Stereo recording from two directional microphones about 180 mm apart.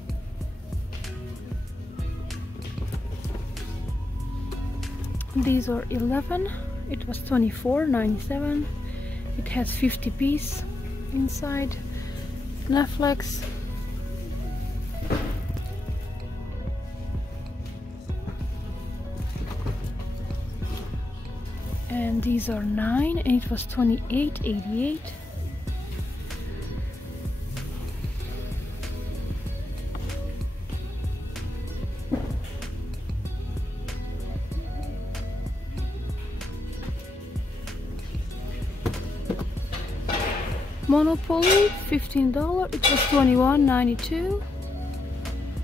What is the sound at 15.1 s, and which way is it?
Music, 60° left (ahead or behind).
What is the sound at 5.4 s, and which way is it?
Speech, 15° left (ahead or behind).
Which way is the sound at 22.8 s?
10° left (ahead or behind).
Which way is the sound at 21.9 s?
10° left (ahead or behind).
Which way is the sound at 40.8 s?
Centre (ahead or behind).